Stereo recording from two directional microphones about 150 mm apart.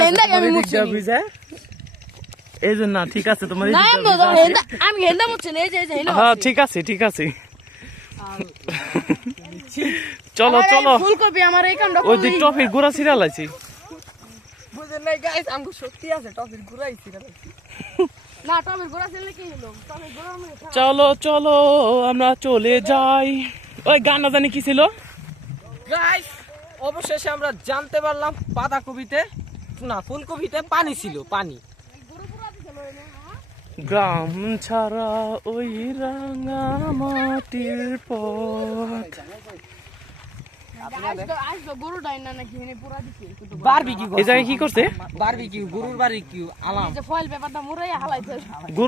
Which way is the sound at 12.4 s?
5° right (ahead or behind).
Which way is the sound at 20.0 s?
45° right (ahead or behind).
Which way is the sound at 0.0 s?
30° right (ahead or behind).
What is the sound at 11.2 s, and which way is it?
Speech, 90° right.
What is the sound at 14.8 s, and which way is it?
A woman's voice, 15° left (ahead or behind).